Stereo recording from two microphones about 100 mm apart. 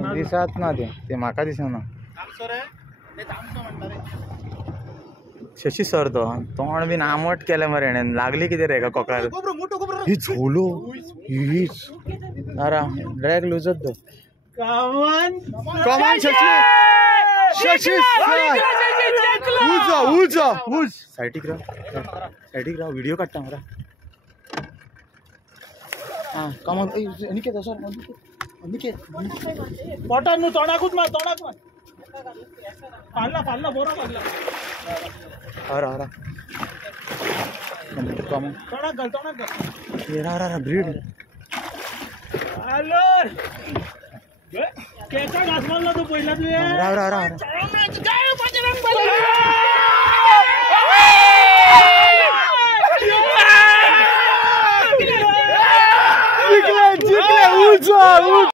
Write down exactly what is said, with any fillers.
दिसत ना ते ते म्हाका दिसना शशी सर तो तोंड बीन आमट केले मरे हेणेन लागली कितें रे कोकार ही झोलो हीच अरे डायरेक्ट लूजत तो कमान कमान शशी शशी उजा उजा उज साइडिक रा साइडिक रा व्हिडिओ काढता मरा हां कमान अनिकेत सर अनिकेत पटा नु तोडाकूच मार तोडाक मार पाल्ला पाल्ला बोरा पाल्ला अरे अरे कमान तोडाक घाल तोडाक घाल ये रा रा ब्रीड हॅलो केचा घास मारला तू पहिला तू रा रा रा काय बजरंग बली जिंकले जिंकले उजा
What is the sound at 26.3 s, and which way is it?
Speech, 50° left (ahead or behind).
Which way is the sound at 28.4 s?
10° right (ahead or behind).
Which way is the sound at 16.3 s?
25° left (ahead or behind).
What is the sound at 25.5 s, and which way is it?
Splash, 30° right (ahead or behind).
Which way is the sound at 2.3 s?
35° right (ahead or behind).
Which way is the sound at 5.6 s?
25° right (ahead or behind).